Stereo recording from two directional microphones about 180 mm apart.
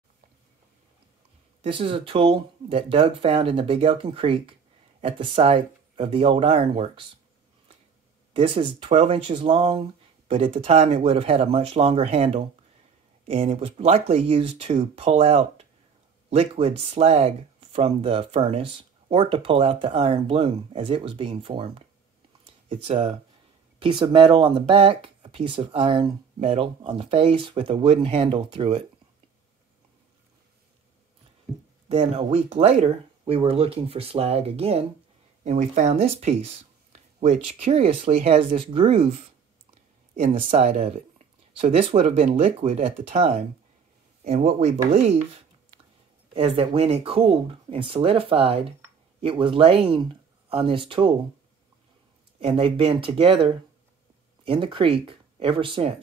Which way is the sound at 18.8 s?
30° right (ahead or behind).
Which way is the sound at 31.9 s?
35° right (ahead or behind).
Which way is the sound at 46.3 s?
35° right (ahead or behind).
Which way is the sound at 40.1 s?
45° right (ahead or behind).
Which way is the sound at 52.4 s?
30° right (ahead or behind).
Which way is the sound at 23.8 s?
25° right (ahead or behind).